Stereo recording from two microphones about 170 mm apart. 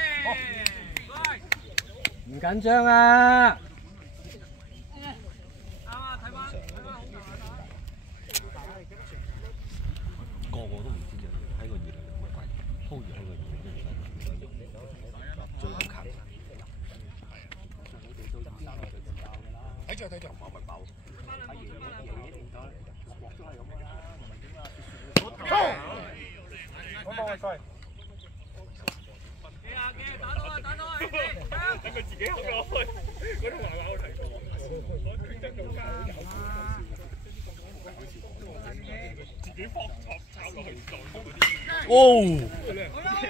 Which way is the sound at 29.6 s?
45° left (ahead or behind).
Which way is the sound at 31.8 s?
65° left (ahead or behind).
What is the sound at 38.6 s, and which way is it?
Speech, 90° left.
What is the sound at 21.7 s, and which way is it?
Vehicle, 50° left (ahead or behind).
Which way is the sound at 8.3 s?
40° left (ahead or behind).